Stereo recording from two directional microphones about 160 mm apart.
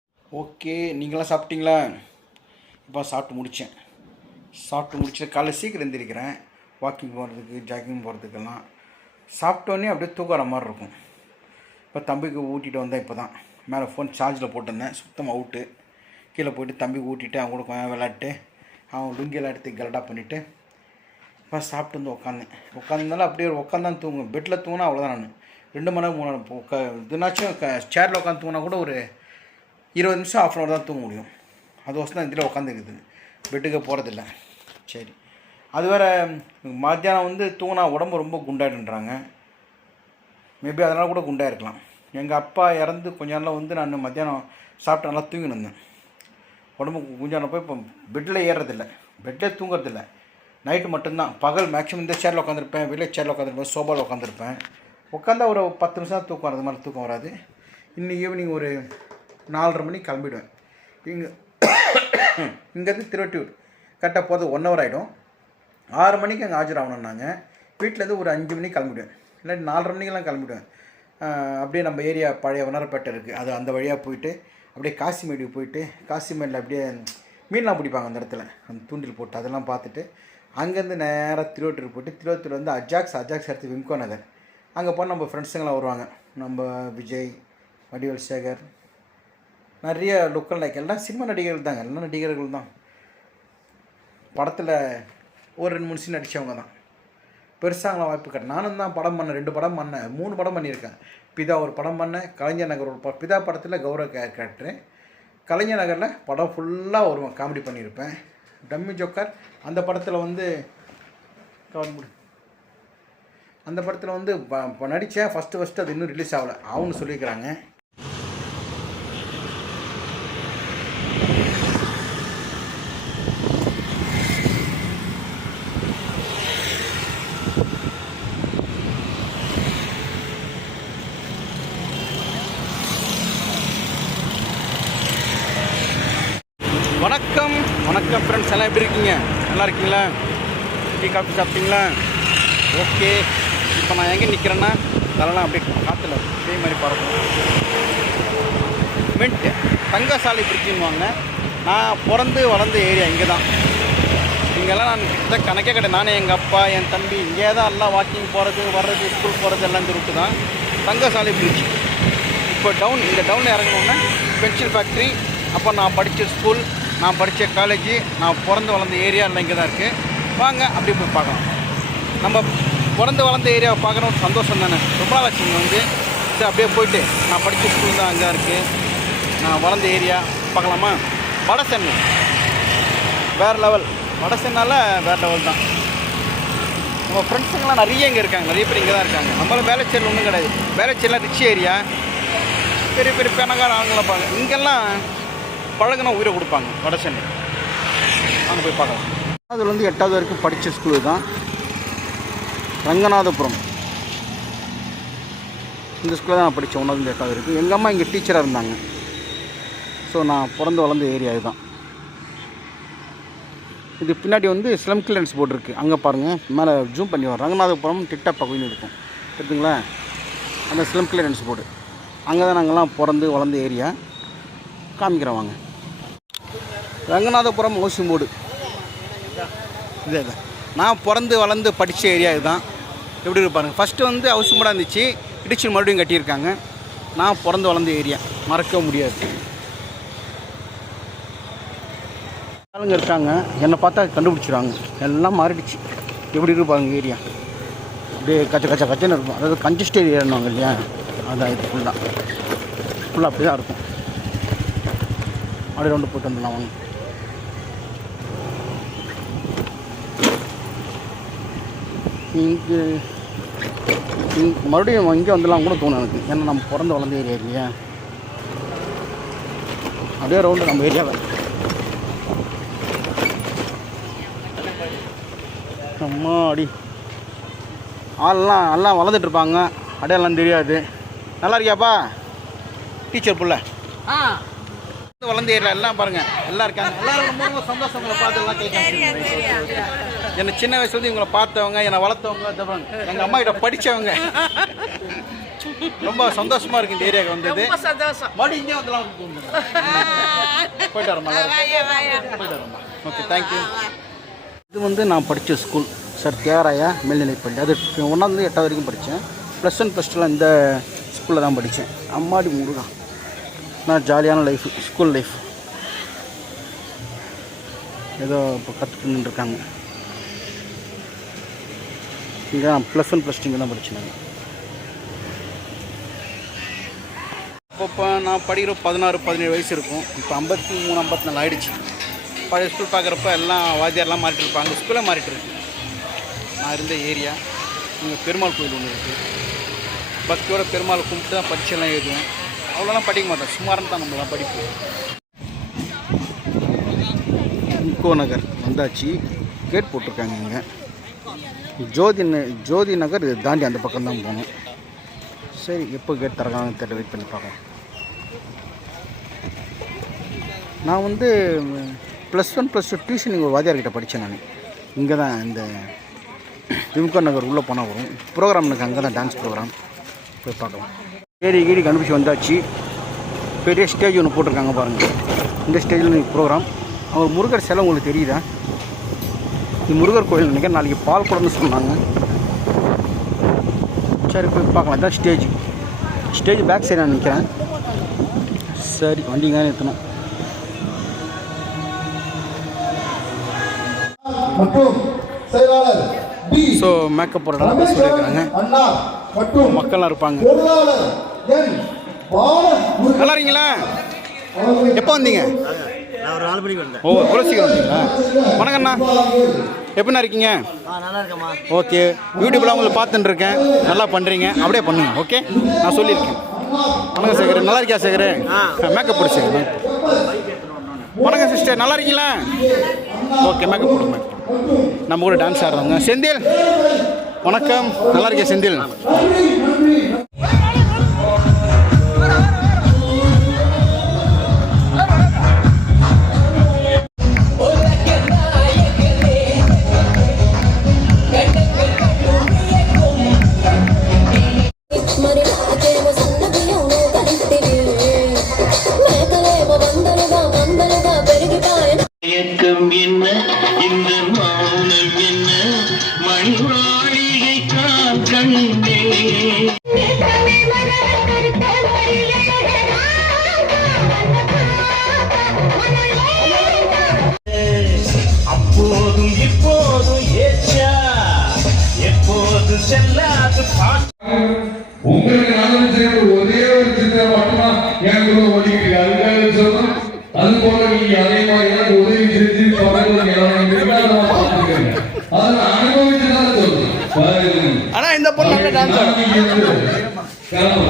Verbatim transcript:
Okay, நீங்களாம் சாப்பிட்டீங்களா? இப்போ சாப்பிட்டு முடித்தேன். சாப்பிட்டு முடிச்சுட்டு காலையில் சீக்கிரம் எழுந்திரிக்கிறேன், வாக்கிங் போகிறதுக்கு ஜாக்கிங் போகிறதுக்கெல்லாம். சாப்பிட்டோன்னே அப்படியே தூக்குற மாதிரி இருக்கும். இப்போ தம்பிக்கு ஊட்டிகிட்டு வந்தேன். இப்போ தான் மேலே ஃபோன் சார்ஜில் போட்டிருந்தேன், சுத்தமாக அவுட்டு. கீழே போய்ட்டு தம்பிக்கு ஊட்டிட்டு அவங்க கூட கொஞ்சம் விளாட்டு அவன் லுங்கியெல்லாம் எடுத்து கலடாக பண்ணிவிட்டு இப்போ சாப்பிட்டு வந்து உட்காந்தேன். உட்காந்துருந்தாலும் அப்படியே உட்காந்தான் தூங்கும். பெட்டில் தூங்கினா அவ்வளோதான். நான் ரெண்டு மணி நேரம் மூணு நேரம் உட்கா இதுனாச்சும் க சேரில் உட்காந்து தூங்கினா கூட ஒரு இருபது நிமிஷம் ஆஃப் அன் ஹவர் தான் தூங்க முடியும். அதுவசம் தான் இதில் உட்காந்துருக்குது, பெட்டுக்கு போகிறதில்ல. சரி, அது வேறு மத்தியானம் வந்து தூங்கினா உடம்பு ரொம்ப குண்டாயிடுன்றாங்க. மேபி அதனால் கூட குண்டாக இருக்கலாம். எங்கள் அப்பா இறந்து கொஞ்ச நாளில் வந்து நான் மத்தியானம் சாப்பிட்டு நல்லா தூங்கின்னு இருந்தேன். உடம்பு கொஞ்சம் போய் இப்போ பெட்டில் ஏறுறதில்லை, பெட்டில் தூங்குறதில்லை. நைட்டு மட்டும்தான். பகல் மேக்ஸிமம் இந்த சேரில் உட்காந்துருப்பேன், வெளியே சேரில் உட்காந்துருப்பேன், சோபாவில் உட்காந்துருப்பேன். உட்காந்தா ஒரு பத்து நிமிஷம் தூக்கம் வராது, மாதிரி தூக்கம் வராது. இன்னும் ஈவினிங் ஒரு நாலரை மணிக்கு கிளம்பிடுவேன். இங்கே இங்கேருந்து திருவட்டியூர் கரெக்டாக போகிறது ஒன் ஹவர் ஆகிடும். ஆறு மணிக்கு அங்கே ஆஜராகணும். நாங்கள் வீட்டிலேருந்து ஒரு அஞ்சு மணிக்கு கிளம்பிடுவேன், இல்லாட்டி நாலரை மணிக்கெல்லாம் கிளம்பிடுவேன். அப்படியே நம்ம ஏரியா பழைய வண்ணாரப்பேட்டை இருக்குது, அது அந்த வழியாக போயிட்டு அப்படியே காசிமேடுக்கு போயிட்டு காசிமேடில் அப்படியே மீன்லாம் பிடிப்பாங்க அந்த இடத்துல, அந்த தூண்டில் போட்டு அதெல்லாம் பார்த்துட்டு அங்கேருந்து நேராக திருவட்டூர் போய்ட்டு திருவட்டூர் வந்து அஜாக்ஸ் அஜாக்ஸ் எடுத்து விம்கோ நகர் அங்கே போனால் நம்ம ஃப்ரெண்ட்ஸுங்களாம் வருவாங்க. நம்ம விஜய், வடிவேல் சேகர், நிறைய லுக்கல் லைக் எல்லாம் சினிமா நடிகர்கள் தாங்க, எல்லாம் நடிகர்கள் தான். படத்தில் ஒரு ரெண்டு மூணு சீன் நடித்தவங்க தான். பெருசாங்களா வாய்ப்பு கிடையாது. நானும் தான் படம் பண்ணேன், ரெண்டு படம் பண்ணேன், மூணு படம் பண்ணியிருக்கேன். பிதா ஒரு படம் பண்ணேன், கலைஞர் நகர் ஒரு படம். பிதா படத்தில் கௌரவ கே கேரக்டரு கலைஞர் நகரில் படம் ஃபுல்லாக வருவேன், காமெடி பண்ணியிருப்பேன். டம்மி ஜோக்கர் அந்த படத்தில் வந்து அந்த படத்தில் வந்து இப்போ நடித்தேன். ஃபஸ்ட்டு ஃபஸ்ட்டு அது இன்னும் ரிலீஸ் ஆகலை, அவனு சொல்லியிருக்கிறாங்க. வணக்கம் வணக்கம் ஃப்ரெண்ட்ஸ், எல்லாம் எப்படி இருக்கீங்க? நல்லா இருக்கீங்களா? டீ காஃபி சாப்பிட்டீங்களா? ஓகே, இப்போ நான் எங்கே நிற்கிறேன்னா அதெல்லாம் அப்படியே காற்றுல இதே மாதிரி பறக்கும். மின்ட் தங்கசாலை பிரிட்ஜுன்னுவாங்க. நான் பிறந்து வளர்ந்த ஏரியா இங்கே தான். இங்கெல்லாம் நான் கிட்ட கணக்கே கிடையாது. நானே எங்கள் அப்பா என் தம்பி இங்கே தான் எல்லாம் வாக்கிங் போகிறது வர்றது ஸ்கூல் போகிறது எல்லாம் இந்த ரூட்டு தான். தங்கசாலை பிரிட்ஜ். இப்போ டவுன் இந்த டவுனில் இறங்கணுன்னா பென்சில் ஃபேக்ட்ரி, அப்போ நான் படித்த ஸ்கூல், நான் படித்த காலேஜு, நான் பிறந்து வளர்ந்த ஏரியா எல்லாம் இங்கே தான் இருக்குது. வாங்க அப்படி போய் பார்க்கலாம். நம்ம பிறந்து வளர்ந்த ஏரியாவை பார்க்கணும், சந்தோஷம் தானே. ரொம்ப நாள் ஆச்சு இங்கே வந்து. சரி, அப்படியே போயிட்டு நான் படித்த ஸ்கூல் தான் அங்கே இருக்குது, நான் வளர்ந்த ஏரியா பார்க்கலாமா? வட சென்னை வேறு லெவல். வட சென்னையில் வேறு லெவல் தான். நம்ம ஃப்ரெண்ட்ஸுங்கெல்லாம் நிறைய இங்கே இருக்காங்க, நிறைய பேர் இங்கே தான் இருக்காங்க. நம்மளால் வேலைச்சேரில் ஒன்றும் கிடையாது. வேலைச்சேரிலாம் ரிச் ஏரியா, பெரிய பெரிய பெணக்கார ஆளுங்களாம் பார்க்க. இங்கெல்லாம் பழகுனா உயிரை கொடுப்பாங்க. வட சென்னை அங்கே போய் பார்க்கலாம். அதில் வந்து எட்டாவது வரைக்கும் படித்த ஸ்கூலு தான் ரங்கநாதபுரம். இந்த ஸ்கூலில் தான் நான் படித்தேன், ஒன்றாவது எட்டாவது வரைக்கும். எங்கள் அம்மா இங்கே டீச்சராக இருந்தாங்க. ஸோ நான் பிறந்து வளர்ந்த ஏரியா இதுதான். இது பின்னாடி வந்து ஸ்லம் கிளியரன்ஸ் போர்டு இருக்குது, அங்கே பாருங்கள். மேலே ஜூம் பண்ணி வரும். ரங்கநாதபுரம் டிக்டாக் பகுதின்னு இருக்கும், தெரியுதுங்களா? அந்த ஸ்லம் கிளியரன்ஸ் போர்டு அங்கே தான் நாங்கள்லாம் பிறந்து வளர்ந்த ஏரியா. காமிக்கிறவாங்க. ரங்கநாதபுரம் ஹவுசிங் போர்டு இதே தான். நான் பிறந்து வளர்ந்து படித்த ஏரியா இதுதான். எப்படி இருப்பாருங்க. ஃபஸ்ட்டு வந்து ஹவுசிங் போர்டாக இருந்துச்சு, இடிச்சு மறுபடியும் கட்டியிருக்காங்க. நான் பிறந்து வளர்ந்த ஏரியா, மறக்க முடியாது. ஆளுங்க இருக்காங்க, என்னை பார்த்தா கண்டுபிடிச்சிடுவாங்க. எல்லாம் மாறிடுச்சு. எப்படி இருப்பாங்க ஏரியா. அப்படியே கச்ச கச்ச கச்சன்னு இருக்கும். அதாவது கன்ஜஸ்ட் ஏரியானுவாங்க இல்லையா, அதான் இது ஃபுல்லாக ஃபுல்லாக அப்படி தான் இருக்கும். அப்படியே ரவுண்டு போட்டு வந்துடலாம் வாங்க. இங்கே மறுபடியும் இங்கே வந்துடலாம் கூட தோணும் எனக்கு, ஏன்னா நம்ம பிறந்த வளர்ந்த ஏரியா இல்லையா. அப்படியே ரவுண்டு நம்ம ஏரியாவை அம்மா அடி ஆள்லாம் எல்லாம் வளர்ந்துட்டுருப்பாங்க, அடையாளம் தெரியாது. நல்லா இருக்கியாப்பா டீச்சர் புள்ள? ஆ வளர்ந்த ஏரியா எல்லாம் பாருங்கள், எல்லாம் இருக்காங்க. எல்லோரும் ரொம்ப ரொம்ப சந்தோஷம் உங்களை பார்த்து எல்லாம் கேட்க. என்னை சின்ன வயசுலேருந்து இவங்களை பார்த்தவங்க, என்னை வளர்த்தவங்க, எங்கள் அம்மா கிட்ட படித்தவங்க. ரொம்ப சந்தோஷமாக இருக்குது இந்த ஏரியாவுக்கு வந்தது. மறுபடியும் இங்கே வந்துலாம் போயிட்டு வரமா போயிட்டு வரமா ஓகே தேங்க்யூ. இது வந்து நான் படித்த ஸ்கூல் சார் தியாகராயா மேல்நிலைப்பள்ளி. அது ஒன்றாந்து எட்டாவது வரைக்கும் படித்தேன். ப்ளஸ் ஒன் ப்ளஸ் டூவில் இந்த ஸ்கூலில் தான் படித்தேன். அம்மாடி முருகா, நான் ஜாலியான லைஃப், ஸ்கூல் லைஃப். ஏதோ இப்போ கற்றுட்டு நின்றுருக்காங்க. இங்கே நான் ப்ளஸ் ஒன் ப்ளஸ் டூ இங்கே தான் படித்தேன். அப்போ நான் படிக்கிற பதினாறு பதினேழு வயசு இருக்கும். இப்போ ஐம்பத்தி மூணு ஐம்பத்தி நாலு ஆகிடுச்சு. பழைய ஸ்கூல் பார்க்குறப்ப எல்லாம் வாத்தியாரெலாம் மாறிட்டு இருப்பாங்க, ஸ்கூலே மாறிட்டு இருக்கு. நான் இருந்த ஏரியா இங்கே பெருமாள் கோயில் ஒன்று இருக்குது. பக்தியோட பெருமாள் கும்பிட்டு தான் பரீட்சைலாம் எழுதுவேன். அவ்வளோலாம் படிக்க மாட்டேன், சுமாராக தான் நம்மளாம் படிப்போம். இன்கோ நகர் வந்தாச்சு, கேட் போட்டிருக்காங்க இங்கே. ஜோதி ஜோதி நகர் தாண்டி அந்த பக்கம் தான் போகணும். சரி எப்போ கேட் தரலான்னு தெரியல, வெயிட் பண்ணி பார்க்கலாம். நான் வந்து plus one plus two tuition இங்கே ஒரு வாத்தியார்கிட்ட படித்தேன். நான் இங்கே தான் இந்த விம்கோ நகர் உள்ளே போனால் வரும் ப்ரோக்ராம். எனக்கு அங்கே தான் டான்ஸ் ப்ரோக்ராம், போய் பார்க்கலாம். ஏரி கீடி கண்டுபிடிச்சி வந்தாச்சு. பெரிய ஸ்டேஜ் ஒன்று போட்டிருக்காங்க பாருங்கள். இந்த ஸ்டேஜில் ப்ரோக்ராம். அவர் முருகர் சிலை உங்களுக்கு தெரியுதா? இது முருகர் கோயில் நினைக்கிறேன். நாளைக்கு பால் குடம்னு சொன்னாங்க. சரி போய் பார்க்கலாம். இதான் ஸ்டேஜ். ஸ்டேஜ் பேக் சைடு நான் நிற்கிறேன். சரி வண்டிங்க நிறுத்தணும். ஸோ மேக்கப் போடுறதா சொல்லியிருக்காங்க. மக்கள்லாம் இருப்பாங்க. நல்லா இருக்கீங்களா? எப்போ வந்தீங்க? ஒரு நாலு மணிக்கு வந்தேன். ஓ எவ்வளோ சீக்கிரம் வந்தீங்களா? வணக்கண்ணா, எப்படிண்ணா இருக்கீங்க? நல்லா இருக்கேம்மா. ஓகே, யூடியூப்லாம் உங்களை பார்த்துட்டு இருக்கேன். நல்லா பண்ணுறீங்க, அப்படியே பண்ணுங்க. ஓகே, நான் சொல்லியிருக்கேன். வணக்கம் சேகர், நல்லா இருக்கியா சேகர்? மேக்கப் போடு சேகர். வணக்கம் சிஸ்டர், நல்லா இருக்கீங்களா? ஓகே, மேக்கப் போடுங்க. நம்ம கூட டான்ஸ் ஆடுறவங்க. செந்தில் வணக்கம், நல்லா இருக்கியா செந்தில்? உங்களுக்கு நல்லது செய்யறது ஒரே ஒரு சித்தம் மட்டும்தான் எனக்கு ஒதுக்கீடு. அதுக்காக சொன்னா அது போல நீங்க அதே மாதிரி எனக்கு உதவி செஞ்சு அதை அனுபவிச்சுதான் சொல்றேன். ஆனா இந்த பொண்ணு டான்ஸ்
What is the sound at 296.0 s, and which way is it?
Speech, 10° left (ahead or behind).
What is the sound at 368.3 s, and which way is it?
Speech, 10° right (ahead or behind).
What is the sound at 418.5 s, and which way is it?
A man's voice, 25° right (ahead or behind).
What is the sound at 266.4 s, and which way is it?
Speech, 5° right (ahead or behind).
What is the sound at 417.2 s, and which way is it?
A man's voice, 15° right (ahead or behind).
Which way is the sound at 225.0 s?
Centre (ahead or behind).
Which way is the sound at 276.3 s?
10° right (ahead or behind).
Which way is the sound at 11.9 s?
15° right (ahead or behind).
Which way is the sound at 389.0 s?
15° right (ahead or behind).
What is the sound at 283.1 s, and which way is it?
Speech, 10° right (ahead or behind).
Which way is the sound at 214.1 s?
10° right (ahead or behind).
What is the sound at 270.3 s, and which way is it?
Speech, 25° right (ahead or behind).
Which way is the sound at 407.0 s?
10° right (ahead or behind).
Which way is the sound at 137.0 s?
Centre (ahead or behind).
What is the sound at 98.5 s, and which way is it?
Speech, 15° right (ahead or behind).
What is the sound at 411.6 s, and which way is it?
A man's voice, 20° right (ahead or behind).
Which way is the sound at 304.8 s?
5° right (ahead or behind).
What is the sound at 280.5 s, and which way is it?
Speech, 10° right (ahead or behind).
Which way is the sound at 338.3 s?
10° left (ahead or behind).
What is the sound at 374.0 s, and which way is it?
Speech, 15° right (ahead or behind).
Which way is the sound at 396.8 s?
Centre (ahead or behind).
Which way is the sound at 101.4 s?
Centre (ahead or behind).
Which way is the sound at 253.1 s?
20° right (ahead or behind).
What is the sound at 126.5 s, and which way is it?
Vehicle, 90° right.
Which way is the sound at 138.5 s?
5° left (ahead or behind).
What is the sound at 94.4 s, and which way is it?
Speech, 10° right (ahead or behind).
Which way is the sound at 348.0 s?
10° left (ahead or behind).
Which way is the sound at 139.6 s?
5° left (ahead or behind).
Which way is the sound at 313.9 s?
Centre (ahead or behind).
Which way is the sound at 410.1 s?
10° right (ahead or behind).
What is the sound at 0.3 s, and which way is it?
A man's voice, 5° left (ahead or behind).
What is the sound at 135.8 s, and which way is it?
Vehicle, 90° right.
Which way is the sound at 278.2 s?
15° right (ahead or behind).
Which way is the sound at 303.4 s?
35° right (ahead or behind).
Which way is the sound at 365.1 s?
10° right (ahead or behind).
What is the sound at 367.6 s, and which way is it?
Speech, 5° left (ahead or behind).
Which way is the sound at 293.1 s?
5° left (ahead or behind).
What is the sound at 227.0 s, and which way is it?
Speech, 5° left (ahead or behind).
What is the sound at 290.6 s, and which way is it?
Speech, 10° left (ahead or behind).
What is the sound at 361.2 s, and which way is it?
Speech, 10° right (ahead or behind).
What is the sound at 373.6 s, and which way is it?
Speech, 10° right (ahead or behind).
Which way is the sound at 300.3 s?
55° right (ahead or behind).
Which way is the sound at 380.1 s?
15° right (ahead or behind).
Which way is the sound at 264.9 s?
20° right (ahead or behind).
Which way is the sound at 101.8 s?
10° right (ahead or behind).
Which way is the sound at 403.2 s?
10° right (ahead or behind).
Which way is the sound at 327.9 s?
Centre (ahead or behind).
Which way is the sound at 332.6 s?
Centre (ahead or behind).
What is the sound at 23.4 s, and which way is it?
Speech, centre (ahead or behind).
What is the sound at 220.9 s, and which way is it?
Speech, 5° left (ahead or behind).